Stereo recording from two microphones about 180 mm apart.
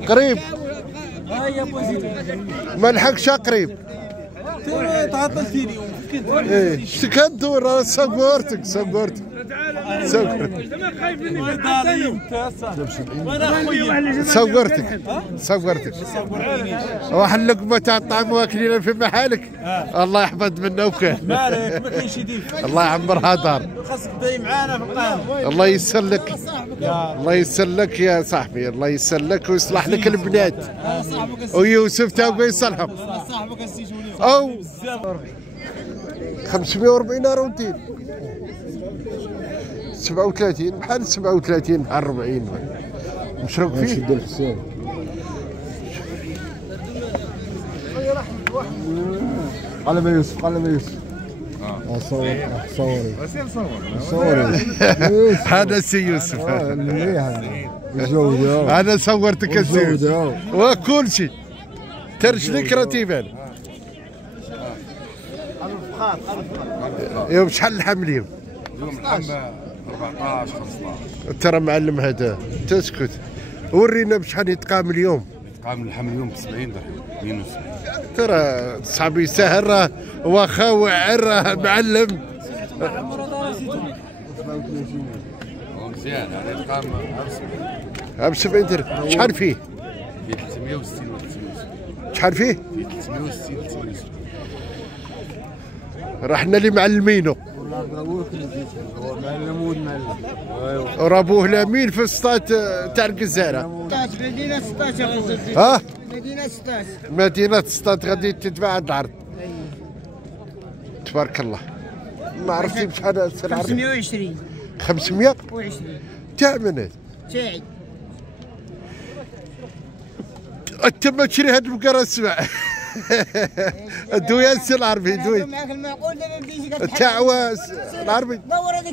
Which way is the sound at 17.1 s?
15° left (ahead or behind).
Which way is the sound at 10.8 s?
90° left.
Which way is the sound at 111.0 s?
5° left (ahead or behind).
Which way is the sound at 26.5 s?
25° left (ahead or behind).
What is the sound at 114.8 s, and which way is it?
Speech, 20° left (ahead or behind).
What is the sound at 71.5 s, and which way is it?
A man's voice, centre (ahead or behind).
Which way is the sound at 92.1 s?
15° left (ahead or behind).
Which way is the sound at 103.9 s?
90° left.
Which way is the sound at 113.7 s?
90° left.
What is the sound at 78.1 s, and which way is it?
Speech, 10° left (ahead or behind).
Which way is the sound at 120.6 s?
10° left (ahead or behind).